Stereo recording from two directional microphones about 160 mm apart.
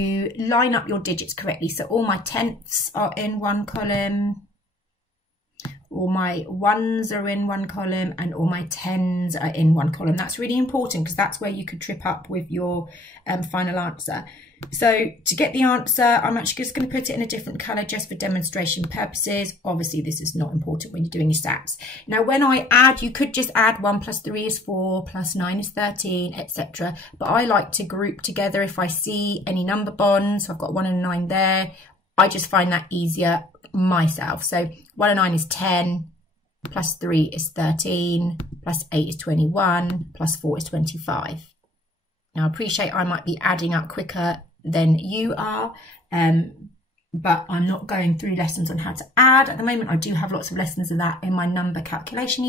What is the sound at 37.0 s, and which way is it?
Speech, 10° left (ahead or behind).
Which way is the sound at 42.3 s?
5° left (ahead or behind).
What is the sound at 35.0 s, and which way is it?
Speech, 10° left (ahead or behind).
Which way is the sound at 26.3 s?
5° left (ahead or behind).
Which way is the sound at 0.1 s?
20° left (ahead or behind).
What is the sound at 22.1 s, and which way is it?
Speech, 10° left (ahead or behind).